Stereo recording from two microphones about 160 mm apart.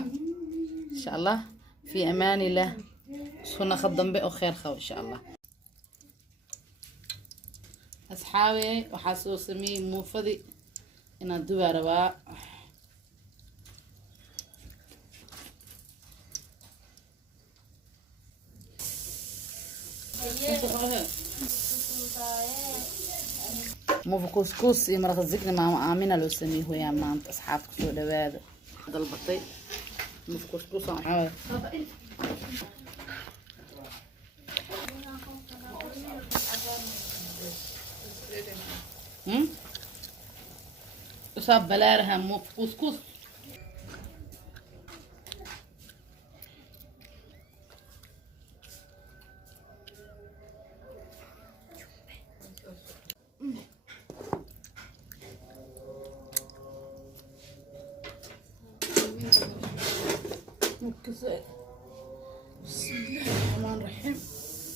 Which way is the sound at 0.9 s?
25° left (ahead or behind).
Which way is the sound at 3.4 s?
50° left (ahead or behind).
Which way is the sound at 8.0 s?
40° right (ahead or behind).